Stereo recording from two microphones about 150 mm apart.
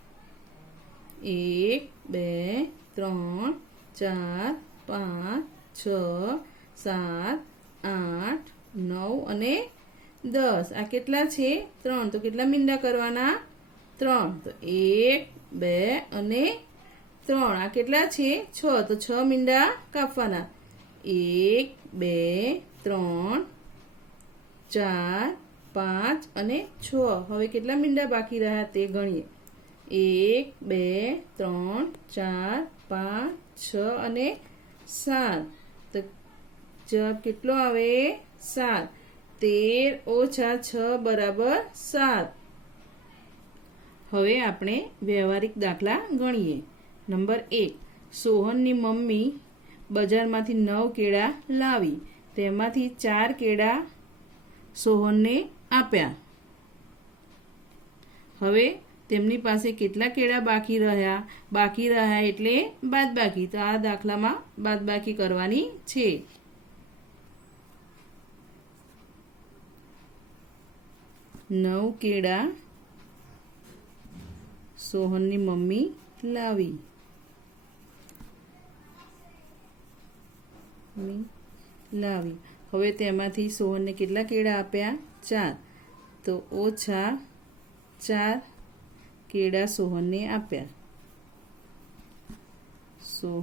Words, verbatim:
એક બે ત્રણ ચાર પાંચ છ સાત આઠ નવ અને દસ. આ કેટલા છે? ત્રણ. તો કેટલા મીંડા કરવાના? ત્રણ. તો એક બે અને ત્રણ. આ કેટલા છે? છ. તો છ મીંડા કાપવાના. એક બે ત્રણ ચાર પાંચ અને છ. હવે કેટલા મીંડા બાકી રહ્યા તે ગણીએ. એક બે ત્રણ ચાર પાંચ છ અને સાત. તો જવાબ કેટલો આવે? સાત. તેર ઓછા છ બરાબર સાત. હવે આપણે વ્યવહારિક દાખલા ગણીએ. નંબર એક, સોહનની મમ્મી બજારમાંથી નવ કેળા લાવી. તેમાંથી ચાર કેળા સોહનને આપ્યા. હવે તેમની પાસે કેટલા કેળા બાકી રહ્યા? બાકી રહ્યા એટલે બાદબાકી. તો આ દાખલામાં બાદબાકી કરવાની છે. નવ કેળા સોહનની મમ્મી લાવી. લાવી હવે તેમાંથી સોહનને કેટલા કેળા આપ્યા? ચાર. તો ઓછા ચાર કેળા સોહનને આપ્યા. સો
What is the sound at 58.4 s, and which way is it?
Speech, 60° right (ahead or behind).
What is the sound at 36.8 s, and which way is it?
Speech, 70° right (ahead or behind).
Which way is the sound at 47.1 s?
60° right (ahead or behind).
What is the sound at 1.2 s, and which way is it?
Speech, 65° right (ahead or behind).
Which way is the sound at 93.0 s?
60° right (ahead or behind).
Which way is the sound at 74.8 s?
60° right (ahead or behind).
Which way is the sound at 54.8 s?
65° right (ahead or behind).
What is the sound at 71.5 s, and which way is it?
Speech, 55° right (ahead or behind).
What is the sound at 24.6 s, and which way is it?
Speech, 70° right (ahead or behind).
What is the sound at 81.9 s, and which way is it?
Speech, 60° right (ahead or behind).